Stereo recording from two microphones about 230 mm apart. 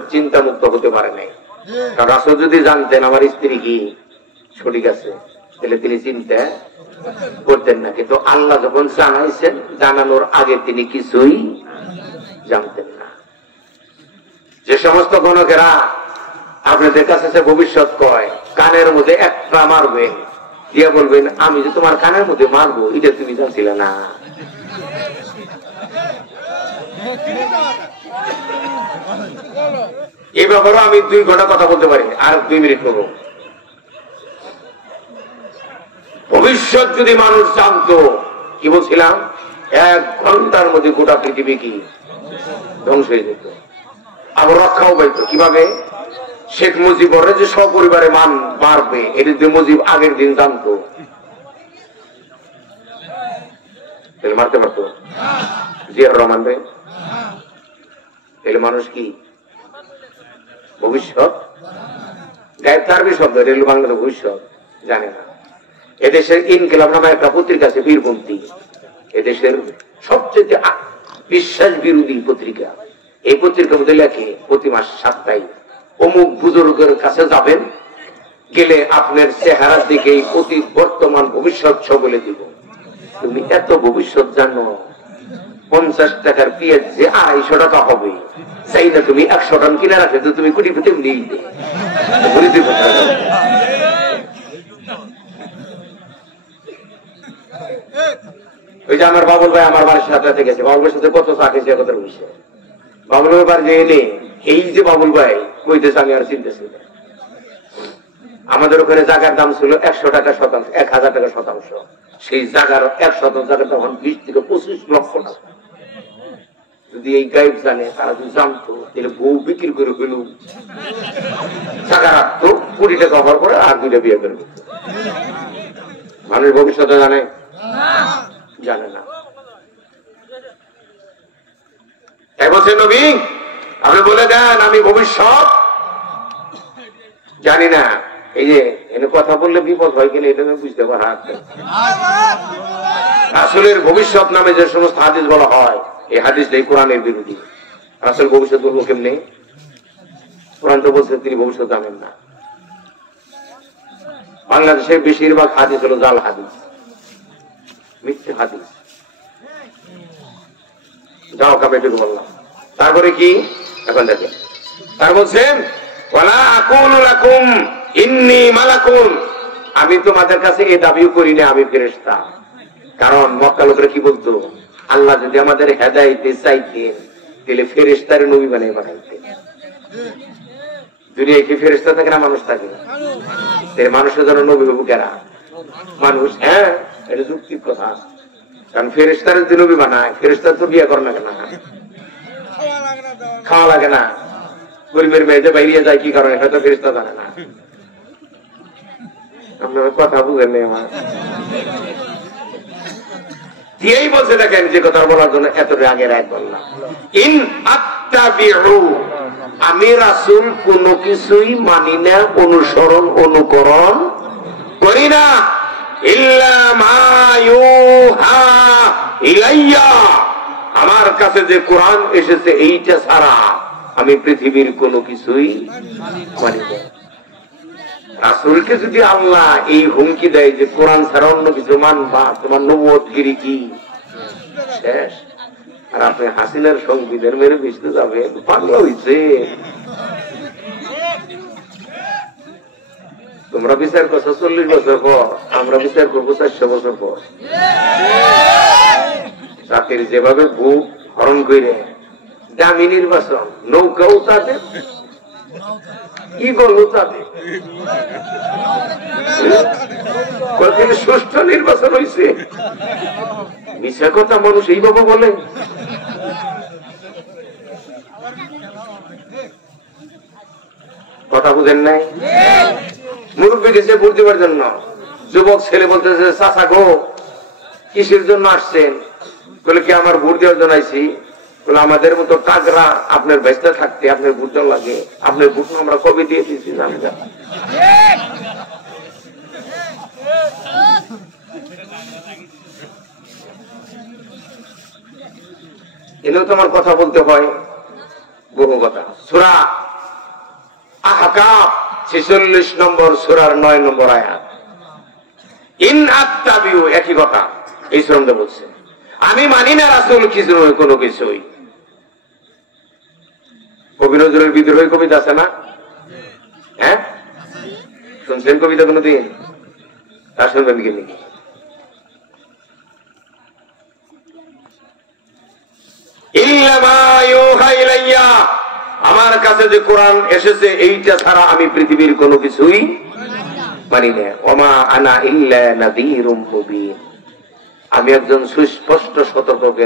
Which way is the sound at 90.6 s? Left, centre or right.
Left.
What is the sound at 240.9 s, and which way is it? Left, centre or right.
Chatter, centre.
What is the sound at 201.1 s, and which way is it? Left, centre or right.
Speech, right.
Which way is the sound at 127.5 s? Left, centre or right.
Right.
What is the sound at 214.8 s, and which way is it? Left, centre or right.
A man's voice, left.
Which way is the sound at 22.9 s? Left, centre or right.
Left.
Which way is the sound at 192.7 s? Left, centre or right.
Left.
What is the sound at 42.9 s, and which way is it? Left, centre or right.
A man's voice, left.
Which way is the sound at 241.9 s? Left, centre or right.
Right.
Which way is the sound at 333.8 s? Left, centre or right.
Left.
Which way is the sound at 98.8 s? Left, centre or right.
Left.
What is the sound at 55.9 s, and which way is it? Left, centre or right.
A man's voice, left.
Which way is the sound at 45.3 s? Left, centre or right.
Left.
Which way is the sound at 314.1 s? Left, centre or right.
Left.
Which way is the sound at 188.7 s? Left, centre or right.
Left.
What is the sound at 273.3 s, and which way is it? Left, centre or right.
A man's voice, left.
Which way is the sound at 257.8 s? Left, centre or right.
Right.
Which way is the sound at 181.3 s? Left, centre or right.
Left.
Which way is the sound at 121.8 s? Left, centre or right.
Left.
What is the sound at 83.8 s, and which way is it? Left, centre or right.
A man's voice, left.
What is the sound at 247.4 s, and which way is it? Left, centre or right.
Speech, right.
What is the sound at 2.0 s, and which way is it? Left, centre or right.
A man's voice, left.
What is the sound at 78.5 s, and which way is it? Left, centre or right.
A man's voice, left.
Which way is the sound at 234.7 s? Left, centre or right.
Left.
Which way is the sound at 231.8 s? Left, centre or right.
Left.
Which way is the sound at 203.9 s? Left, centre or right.
Left.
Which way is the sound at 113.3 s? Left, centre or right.
Left.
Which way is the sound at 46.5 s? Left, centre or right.
Left.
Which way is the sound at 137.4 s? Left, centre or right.
Left.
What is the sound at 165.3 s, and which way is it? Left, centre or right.
A man's voice, left.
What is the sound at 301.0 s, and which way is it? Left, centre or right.
A man's voice, left.